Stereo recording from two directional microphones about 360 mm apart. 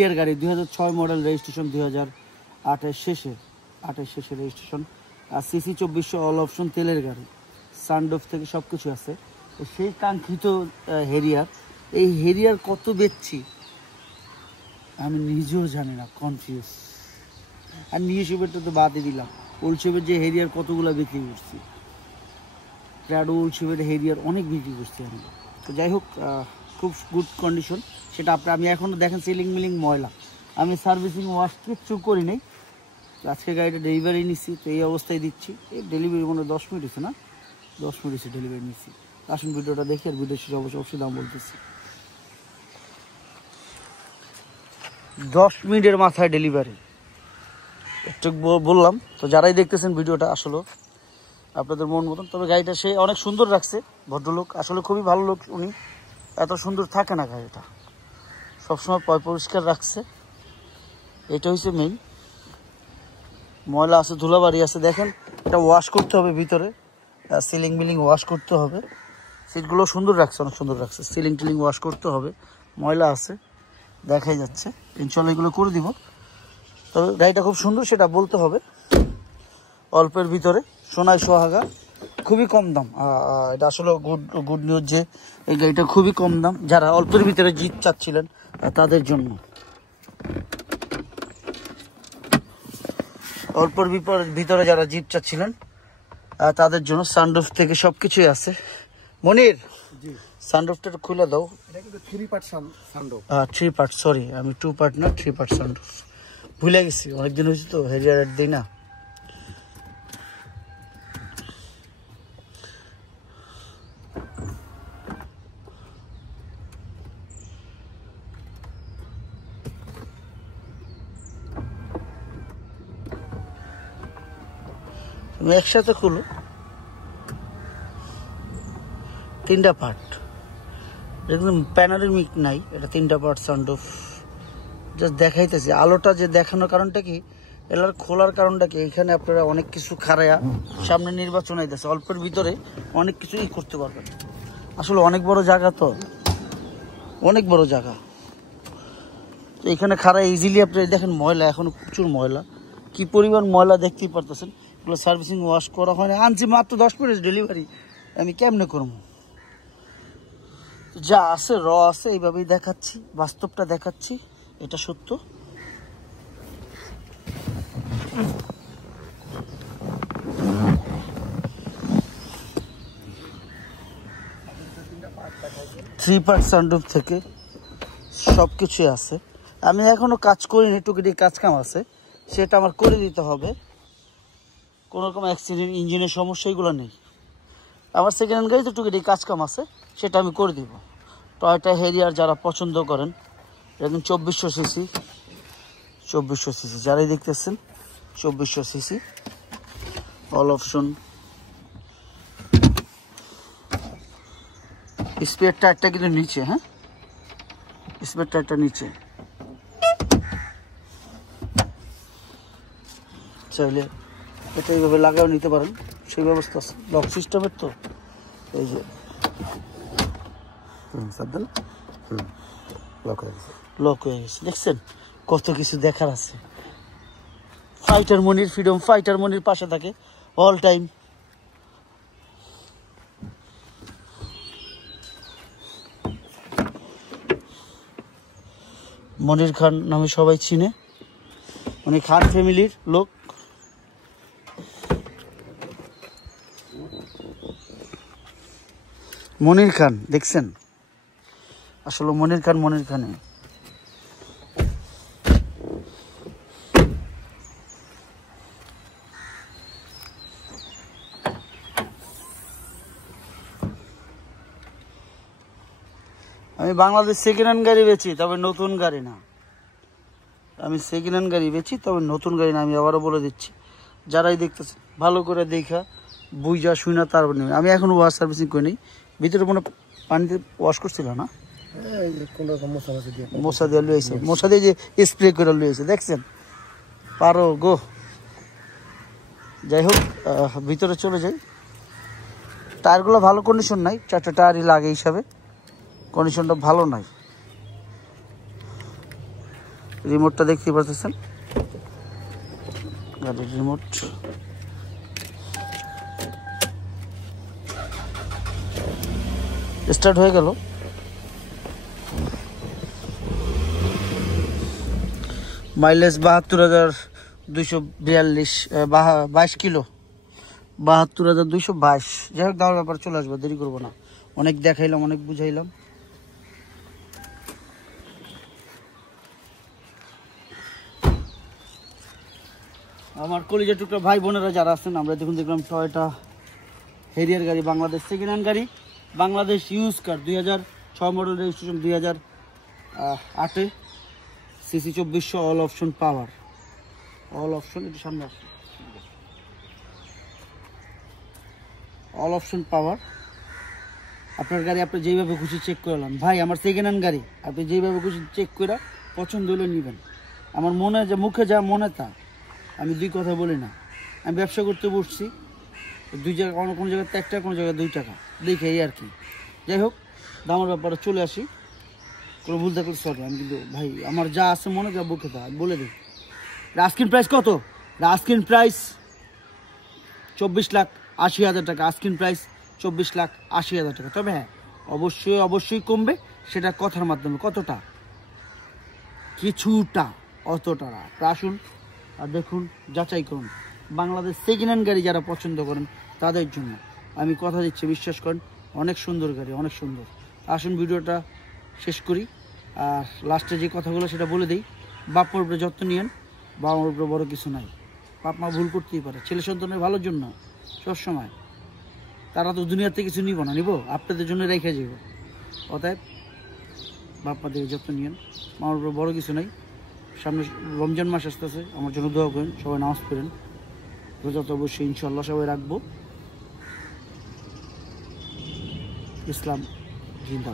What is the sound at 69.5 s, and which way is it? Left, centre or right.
Speech, centre.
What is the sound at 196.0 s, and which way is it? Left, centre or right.
A man's voice, centre.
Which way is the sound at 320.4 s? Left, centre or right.
Centre.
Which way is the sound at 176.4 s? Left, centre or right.
Centre.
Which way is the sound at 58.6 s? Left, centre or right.
Centre.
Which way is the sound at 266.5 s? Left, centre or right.
Centre.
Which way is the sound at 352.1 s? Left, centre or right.
Centre.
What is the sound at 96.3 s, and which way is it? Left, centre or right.
Speech, centre.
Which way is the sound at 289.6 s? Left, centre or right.
Centre.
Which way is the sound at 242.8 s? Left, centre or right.
Centre.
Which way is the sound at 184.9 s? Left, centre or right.
Centre.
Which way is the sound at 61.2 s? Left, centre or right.
Centre.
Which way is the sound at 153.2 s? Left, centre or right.
Centre.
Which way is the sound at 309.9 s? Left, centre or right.
Centre.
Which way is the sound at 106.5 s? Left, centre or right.
Left.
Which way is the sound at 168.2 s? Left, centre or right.
Centre.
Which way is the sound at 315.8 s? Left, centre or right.
Centre.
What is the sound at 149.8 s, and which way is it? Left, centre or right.
A man's voice, centre.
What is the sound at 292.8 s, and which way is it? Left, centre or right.
A man's voice, centre.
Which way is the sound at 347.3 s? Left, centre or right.
Centre.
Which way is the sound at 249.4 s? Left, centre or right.
Centre.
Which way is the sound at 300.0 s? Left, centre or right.
Centre.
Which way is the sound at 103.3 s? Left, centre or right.
Centre.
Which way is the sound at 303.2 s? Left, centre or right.
Centre.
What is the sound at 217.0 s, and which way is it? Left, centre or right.
Speech, centre.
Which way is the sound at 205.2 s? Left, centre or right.
Centre.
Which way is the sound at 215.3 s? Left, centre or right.
Centre.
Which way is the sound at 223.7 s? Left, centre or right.
Centre.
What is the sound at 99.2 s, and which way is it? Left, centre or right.
Speech, left.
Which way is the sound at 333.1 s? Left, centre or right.
Centre.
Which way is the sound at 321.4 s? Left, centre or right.
Centre.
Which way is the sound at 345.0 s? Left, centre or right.
Centre.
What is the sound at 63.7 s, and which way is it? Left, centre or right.
Speech, centre.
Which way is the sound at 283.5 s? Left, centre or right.
Centre.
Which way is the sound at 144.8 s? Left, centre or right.
Centre.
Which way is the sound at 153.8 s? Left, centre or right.
Centre.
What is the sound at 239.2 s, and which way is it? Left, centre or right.
Speech, centre.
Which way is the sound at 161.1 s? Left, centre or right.
Centre.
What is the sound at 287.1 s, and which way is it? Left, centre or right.
A man's voice, centre.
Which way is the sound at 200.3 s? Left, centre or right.
Centre.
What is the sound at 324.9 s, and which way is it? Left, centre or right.
A man's voice, left.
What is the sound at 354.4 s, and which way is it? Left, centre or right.
Speech, centre.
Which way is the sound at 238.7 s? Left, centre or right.
Centre.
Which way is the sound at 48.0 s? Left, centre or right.
Centre.